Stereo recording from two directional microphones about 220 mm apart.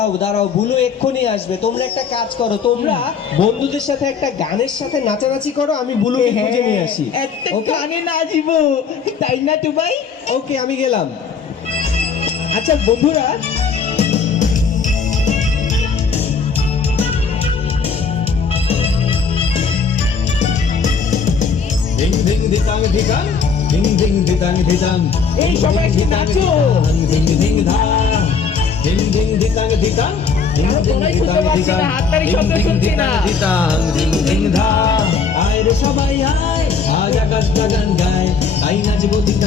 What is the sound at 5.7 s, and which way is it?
A man's voice, 20° left (ahead or behind).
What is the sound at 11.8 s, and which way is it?
Music, 25° left (ahead or behind).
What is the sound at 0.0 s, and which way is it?
A man's voice, 30° left (ahead or behind).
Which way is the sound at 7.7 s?
25° left (ahead or behind).